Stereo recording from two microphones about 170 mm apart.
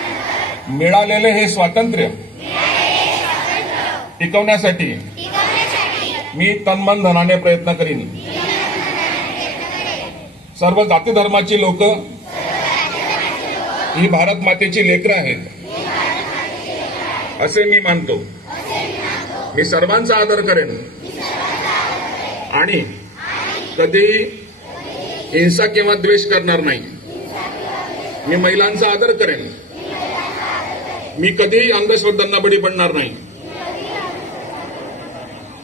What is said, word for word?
मिळालेले हे स्वातंत्र्य टिकवण्यासाठी मी तनमन धनाने प्रयत्न करीन. सर्व जाती धर्माची लोक ही भारत मातेची लेकरं आहेत असे मी मानतो. मी सर्वांचा आदर करेन आणि कधीही हिंसा किंवा द्वेष करणार नाही. मी महिलांचा आदर करेन. मी कधीही अंधश्रद्धांना बळी पडणार नाही.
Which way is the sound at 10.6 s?
35° right (ahead or behind).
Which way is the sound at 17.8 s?
60° right (ahead or behind).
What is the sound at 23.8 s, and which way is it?
A man's voice, 45° right (ahead or behind).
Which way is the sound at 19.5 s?
55° right (ahead or behind).